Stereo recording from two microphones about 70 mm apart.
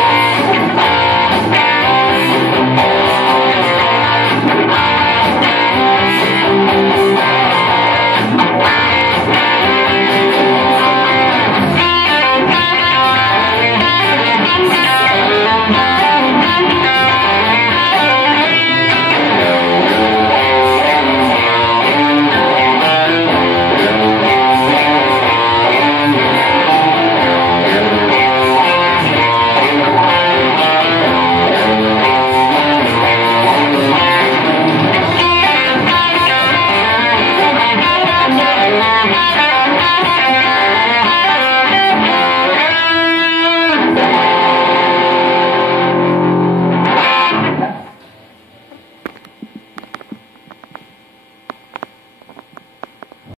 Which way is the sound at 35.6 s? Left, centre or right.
Left.